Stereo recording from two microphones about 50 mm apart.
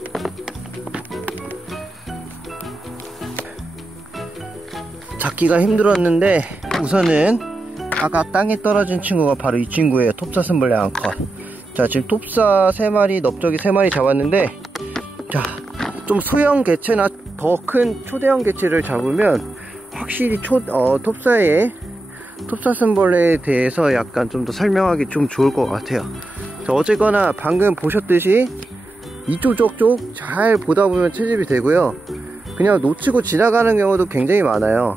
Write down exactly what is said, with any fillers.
잡기가 힘들었는데 우선은 아까 땅에 떨어진 친구가 바로 이 친구예요. 톱사슴벌레 앙컷. 자, 지금 톱사 세 마리, 넓적이 세 마리 잡았는데, 자, 좀 소형 개체나 더 큰 초대형 개체를 잡으면 확실히 초, 어, 톱사의 톱사슴벌레에 대해서 약간 좀 더 설명하기 좀 좋을 것 같아요. 자, 어쨌거나 방금 보셨듯이 이쪽 저쪽 잘 보다 보면 채집이 되고요. 그냥 놓치고 지나가는 경우도 굉장히 많아요.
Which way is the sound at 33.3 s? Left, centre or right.
Right.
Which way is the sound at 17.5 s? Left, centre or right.
Right.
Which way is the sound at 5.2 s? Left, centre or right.
Right.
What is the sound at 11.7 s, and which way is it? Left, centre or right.
Speech, right.